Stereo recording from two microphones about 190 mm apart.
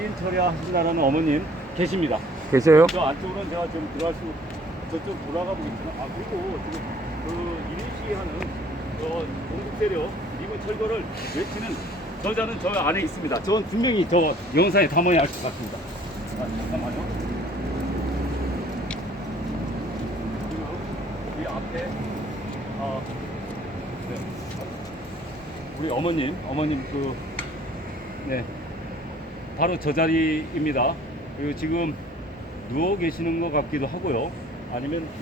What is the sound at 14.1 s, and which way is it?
Speech, 45° left (ahead or behind).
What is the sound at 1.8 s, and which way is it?
Speech, 35° right (ahead or behind).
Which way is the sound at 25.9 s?
30° left (ahead or behind).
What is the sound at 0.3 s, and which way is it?
Speech, 55° right (ahead or behind).